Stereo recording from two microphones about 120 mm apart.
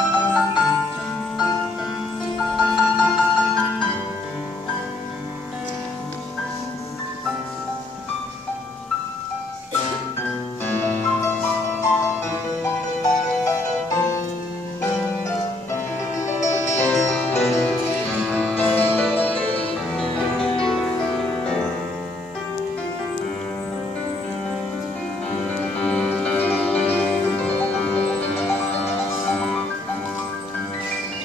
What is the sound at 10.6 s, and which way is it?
Music, 20° left (ahead or behind).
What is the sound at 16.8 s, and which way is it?
Music, 10° left (ahead or behind).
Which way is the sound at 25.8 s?
10° left (ahead or behind).